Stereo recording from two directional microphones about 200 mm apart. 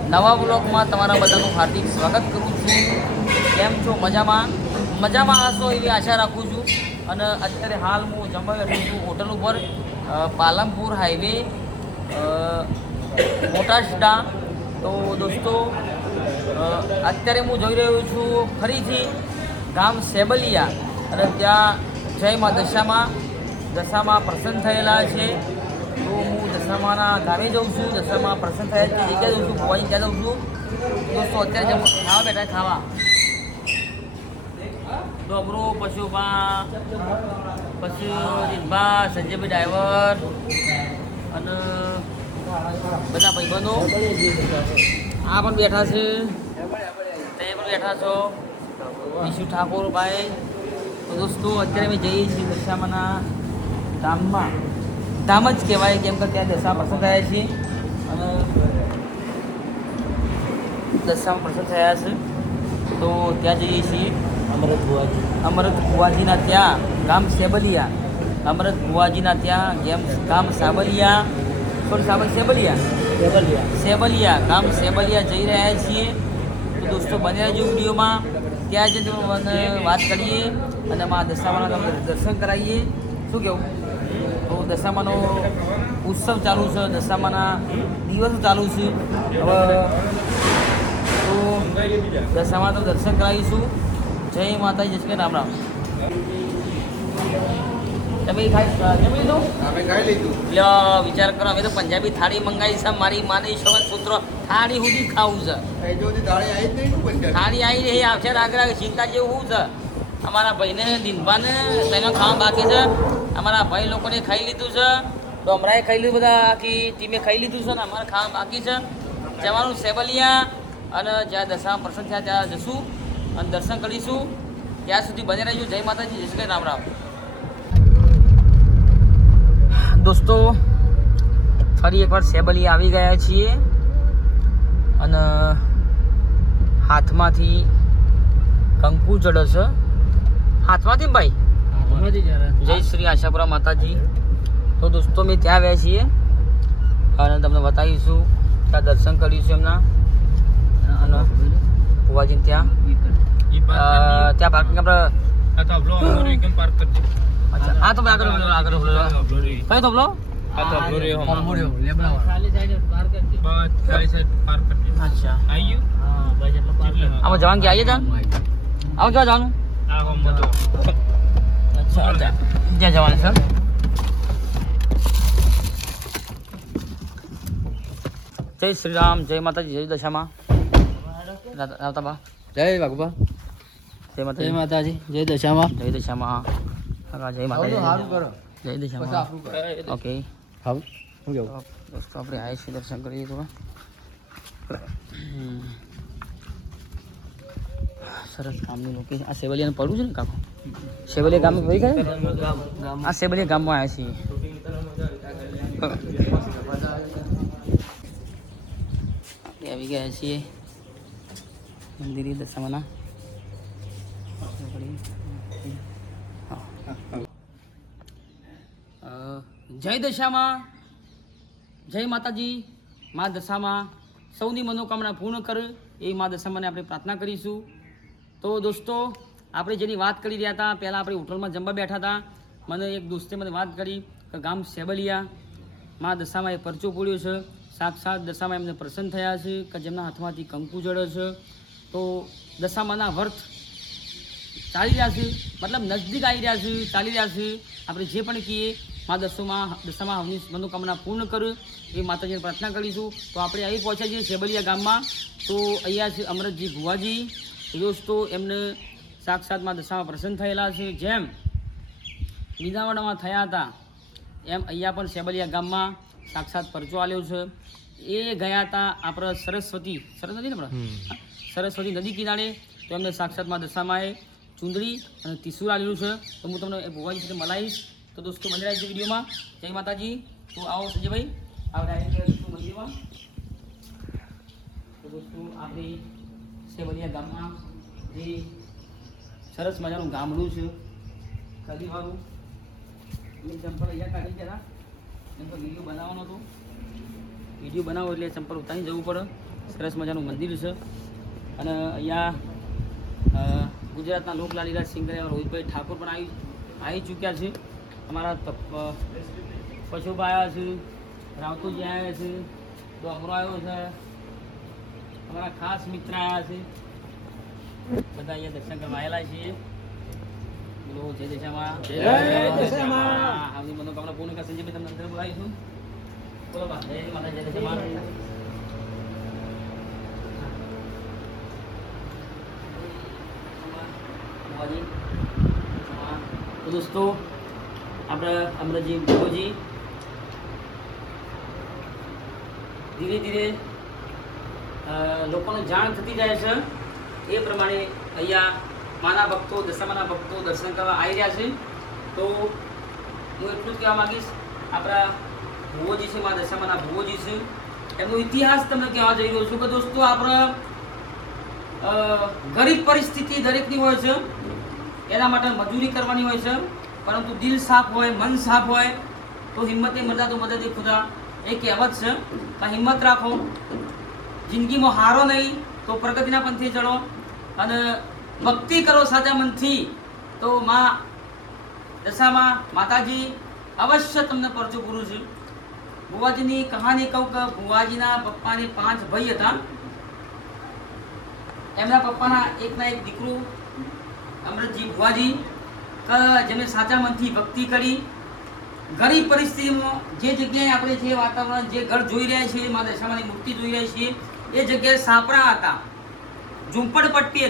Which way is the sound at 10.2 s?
5° right (ahead or behind).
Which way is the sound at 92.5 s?
10° right (ahead or behind).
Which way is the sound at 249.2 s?
25° left (ahead or behind).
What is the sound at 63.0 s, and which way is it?
Speech, 10° right (ahead or behind).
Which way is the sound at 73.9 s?
5° right (ahead or behind).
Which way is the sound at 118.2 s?
Centre (ahead or behind).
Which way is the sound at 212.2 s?
10° right (ahead or behind).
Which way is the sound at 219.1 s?
25° left (ahead or behind).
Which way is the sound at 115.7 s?
45° right (ahead or behind).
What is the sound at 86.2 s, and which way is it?
Speech, 5° right (ahead or behind).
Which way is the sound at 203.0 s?
15° left (ahead or behind).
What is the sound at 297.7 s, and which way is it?
Speech, centre (ahead or behind).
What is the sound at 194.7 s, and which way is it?
Speech, 10° left (ahead or behind).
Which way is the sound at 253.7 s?
35° left (ahead or behind).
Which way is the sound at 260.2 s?
30° left (ahead or behind).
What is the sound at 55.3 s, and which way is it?
Speech, 5° right (ahead or behind).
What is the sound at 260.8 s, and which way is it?
Speech, 5° left (ahead or behind).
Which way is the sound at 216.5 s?
15° right (ahead or behind).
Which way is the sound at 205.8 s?
15° left (ahead or behind).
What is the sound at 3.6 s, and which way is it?
Speech, 5° right (ahead or behind).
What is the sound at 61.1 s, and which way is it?
Speech, 15° right (ahead or behind).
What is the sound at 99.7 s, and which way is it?
A man's voice, 10° right (ahead or behind).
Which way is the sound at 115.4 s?
30° right (ahead or behind).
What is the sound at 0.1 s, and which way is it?
Speech, 5° right (ahead or behind).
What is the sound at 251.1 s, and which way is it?
Speech, 10° left (ahead or behind).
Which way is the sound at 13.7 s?
5° right (ahead or behind).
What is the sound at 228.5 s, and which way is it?
A man's voice, centre (ahead or behind).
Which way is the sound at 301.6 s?
5° left (ahead or behind).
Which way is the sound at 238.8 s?
25° left (ahead or behind).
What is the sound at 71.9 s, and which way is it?
Speech, 10° right (ahead or behind).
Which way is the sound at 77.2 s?
5° right (ahead or behind).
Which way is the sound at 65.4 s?
10° right (ahead or behind).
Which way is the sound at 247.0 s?
5° left (ahead or behind).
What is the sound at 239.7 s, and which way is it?
Speech, 20° left (ahead or behind).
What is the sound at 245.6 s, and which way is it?
Speech, 25° left (ahead or behind).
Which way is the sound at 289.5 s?
Centre (ahead or behind).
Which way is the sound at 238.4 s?
10° left (ahead or behind).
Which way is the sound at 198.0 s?
15° left (ahead or behind).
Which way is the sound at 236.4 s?
5° left (ahead or behind).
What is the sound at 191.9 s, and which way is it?
Speech, 15° left (ahead or behind).